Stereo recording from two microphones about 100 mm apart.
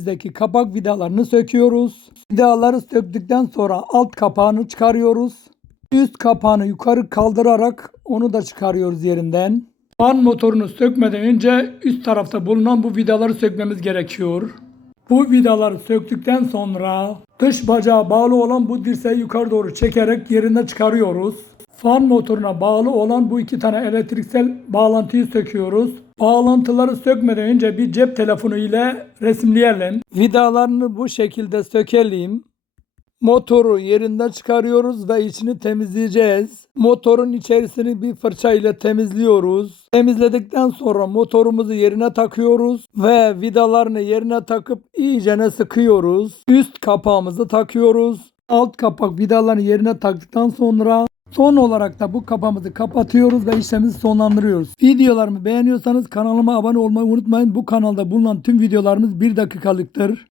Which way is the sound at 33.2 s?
50° left (ahead or behind).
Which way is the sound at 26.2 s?
50° left (ahead or behind).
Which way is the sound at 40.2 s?
70° left (ahead or behind).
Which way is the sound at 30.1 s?
65° left (ahead or behind).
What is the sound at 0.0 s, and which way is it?
Speech, 55° left (ahead or behind).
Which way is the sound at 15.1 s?
40° left (ahead or behind).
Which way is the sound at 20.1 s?
35° left (ahead or behind).